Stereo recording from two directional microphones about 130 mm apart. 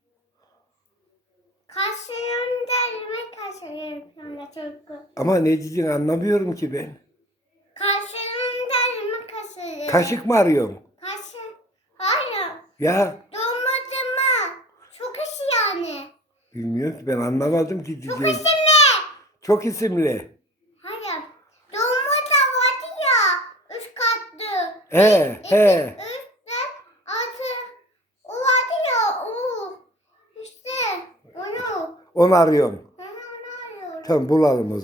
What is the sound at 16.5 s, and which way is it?
A man's voice, 25° left (ahead or behind).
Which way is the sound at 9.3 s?
55° left (ahead or behind).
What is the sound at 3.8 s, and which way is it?
A child's voice, 45° left (ahead or behind).